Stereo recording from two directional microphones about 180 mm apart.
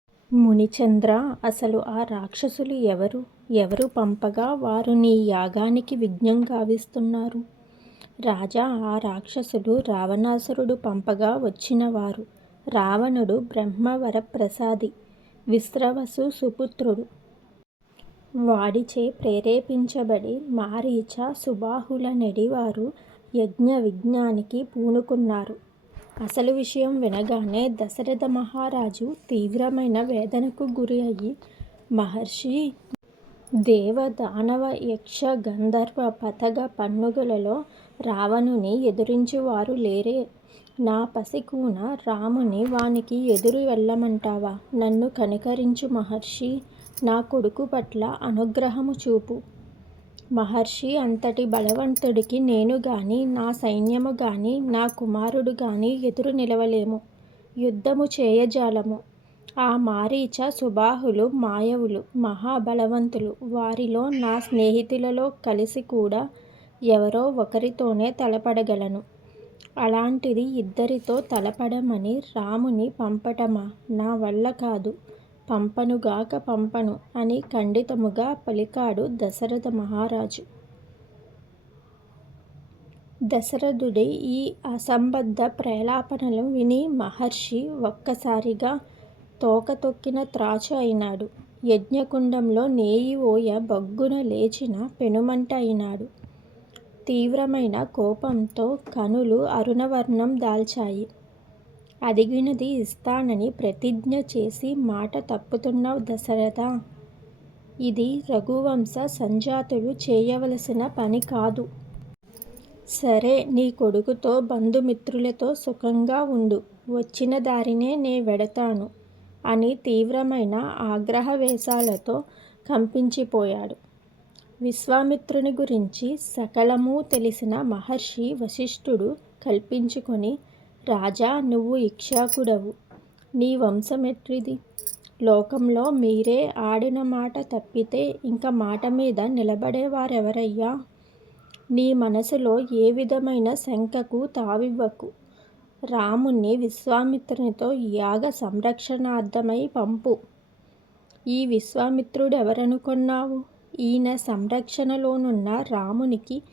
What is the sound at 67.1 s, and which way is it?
A woman's voice, 30° right (ahead or behind).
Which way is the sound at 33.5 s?
30° right (ahead or behind).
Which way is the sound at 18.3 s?
30° right (ahead or behind).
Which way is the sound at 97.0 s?
30° right (ahead or behind).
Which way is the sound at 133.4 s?
30° right (ahead or behind).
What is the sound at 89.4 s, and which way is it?
Speech, 30° right (ahead or behind).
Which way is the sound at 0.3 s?
25° right (ahead or behind).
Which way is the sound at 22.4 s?
30° right (ahead or behind).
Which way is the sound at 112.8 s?
30° right (ahead or behind).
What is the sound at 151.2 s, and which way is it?
A woman's voice, 30° right (ahead or behind).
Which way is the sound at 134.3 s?
30° right (ahead or behind).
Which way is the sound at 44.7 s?
30° right (ahead or behind).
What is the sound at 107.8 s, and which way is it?
Speech, 30° right (ahead or behind).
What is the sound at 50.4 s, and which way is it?
A woman's voice, 30° right (ahead or behind).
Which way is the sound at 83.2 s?
30° right (ahead or behind).